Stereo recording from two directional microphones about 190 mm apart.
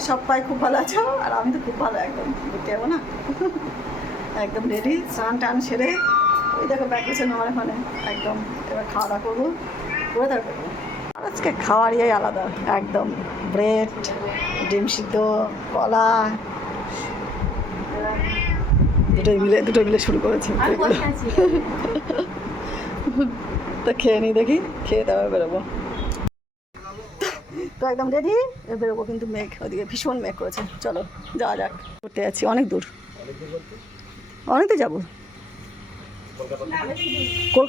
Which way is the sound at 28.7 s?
10° left (ahead or behind).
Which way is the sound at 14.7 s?
5° left (ahead or behind).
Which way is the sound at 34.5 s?
15° right (ahead or behind).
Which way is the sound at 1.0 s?
5° left (ahead or behind).